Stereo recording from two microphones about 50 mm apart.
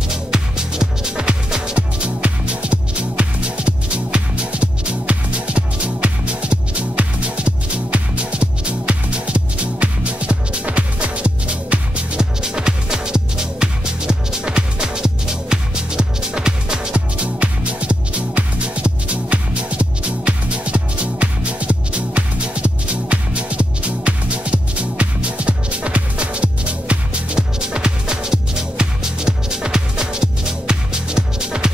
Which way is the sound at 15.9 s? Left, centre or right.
Centre.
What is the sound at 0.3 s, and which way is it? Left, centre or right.
Music, centre.